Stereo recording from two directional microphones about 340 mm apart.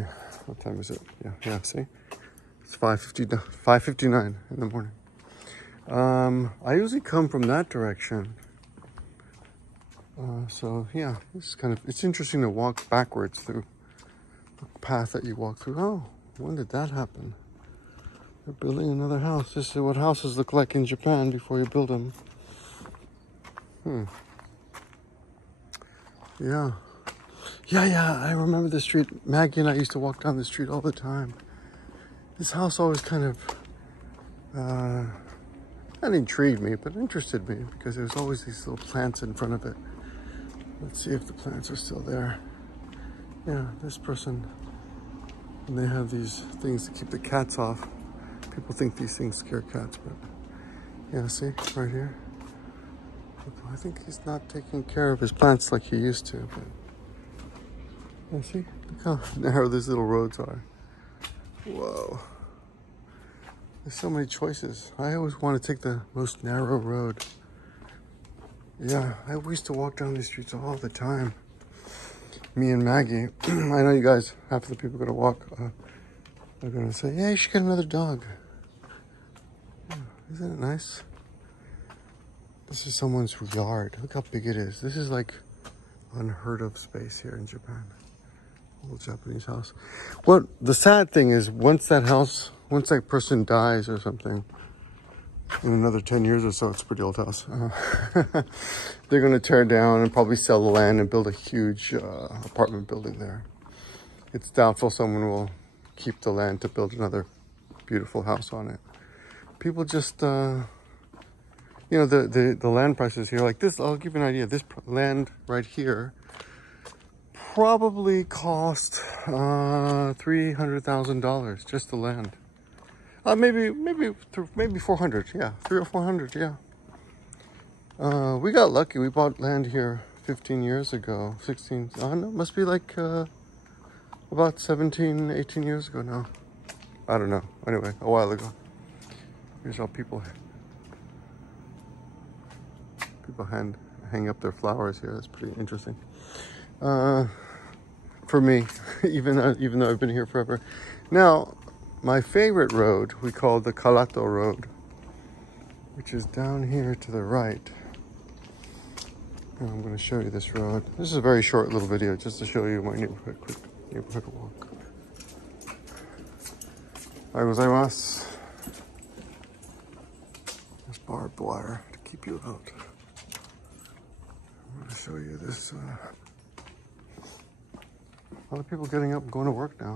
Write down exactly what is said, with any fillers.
What time is it? Yeah, yeah, see? It's five fifty-nine in the morning. Um, I usually come from that direction. Uh, so yeah, it's kind of, it's interesting to walk backwards through the path that you walk through. Oh, when did that happen? They're building another house. This is what houses look like in Japan before you build them. Hmm. Yeah. Yeah, yeah, I remember the street. Maggie and I used to walk down the street all the time. This house always kind of, uh, not intrigued me, but interested me because there's always these little plants in front of it. Let's see if the plants are still there. Yeah, this person, and they have these things to keep the cats off. People think these things scare cats, but yeah, see, right here. I think he's not taking care of his plants like he used to, but yeah, see, look how narrow these little roads are. Whoa. There's so many choices. I always want to take the most narrow road. Yeah, I used to walk down these streets all the time. Me and Maggie. I know you guys, half of the people are going to walk. Uh, they're going to say, yeah, you should get another dog. Yeah, isn't it nice? This is someone's yard. Look how big it is. This is like unheard of space here in Japan. Old Japanese house. What the sad thing is, once that house, once that person dies or something, in another ten years or so, it's a pretty old house. Uh, they're going to tear down and probably sell the land and build a huge uh, apartment building there. It's doubtful someone will keep the land to build another beautiful house on it. People just, uh, you know, the, the, the land prices here, like this, I'll give you an idea. This land right here probably cost uh, three hundred thousand dollars, just the land. Uh, maybe, maybe, maybe four hundred, yeah, three or four hundred, yeah. Uh, we got lucky. We bought land here fifteen years ago, sixteen, I don't know, must be like uh, about seventeen, eighteen years ago now. I don't know, anyway, a while ago. Here's how people, people hand, hang up their flowers here. That's pretty interesting. Uh, for me, even though, even though I've been here forever. Now, my favorite road, we call the Karato Road, which is down here to the right. And I'm going to show you this road. This is a very short little video just to show you my neighborhood, quick neighborhood walk. Ohayou gozaimasu. There's barbed wire to keep you out. I'm going to show you this. Uh, a lot of people getting up and going to work now.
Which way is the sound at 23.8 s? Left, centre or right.
Centre.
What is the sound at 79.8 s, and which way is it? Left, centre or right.
Speech, centre.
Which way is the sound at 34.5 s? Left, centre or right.
Centre.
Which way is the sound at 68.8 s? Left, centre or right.
Centre.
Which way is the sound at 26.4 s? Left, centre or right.
Centre.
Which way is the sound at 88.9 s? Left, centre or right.
Centre.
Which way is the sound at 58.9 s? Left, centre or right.
Centre.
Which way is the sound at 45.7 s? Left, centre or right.
Centre.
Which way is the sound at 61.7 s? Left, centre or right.
Centre.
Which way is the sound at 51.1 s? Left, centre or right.
Centre.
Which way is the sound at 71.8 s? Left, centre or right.
Centre.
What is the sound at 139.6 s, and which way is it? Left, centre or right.
Speech, centre.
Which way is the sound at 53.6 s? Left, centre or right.
Centre.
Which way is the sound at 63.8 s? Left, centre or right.
Centre.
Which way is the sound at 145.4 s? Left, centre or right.
Centre.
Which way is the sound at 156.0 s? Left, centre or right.
Centre.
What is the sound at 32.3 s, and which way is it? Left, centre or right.
Speech, centre.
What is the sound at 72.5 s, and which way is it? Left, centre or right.
Speech, centre.